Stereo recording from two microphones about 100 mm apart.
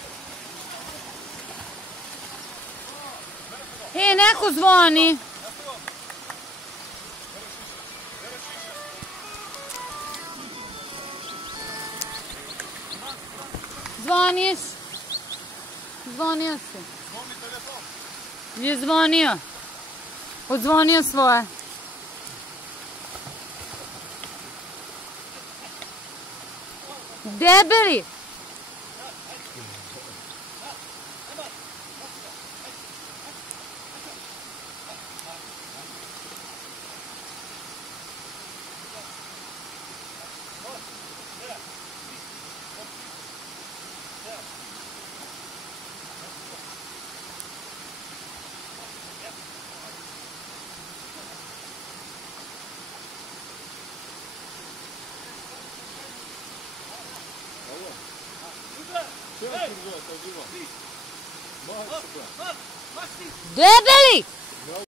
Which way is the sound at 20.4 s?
25° left (ahead or behind).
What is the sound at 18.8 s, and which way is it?
Speech, 5° left (ahead or behind).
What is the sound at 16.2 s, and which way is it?
Speech, 20° left (ahead or behind).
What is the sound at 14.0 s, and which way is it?
Speech, 10° left (ahead or behind).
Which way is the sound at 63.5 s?
5° left (ahead or behind).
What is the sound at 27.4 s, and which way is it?
Speech, 25° left (ahead or behind).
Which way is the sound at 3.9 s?
10° left (ahead or behind).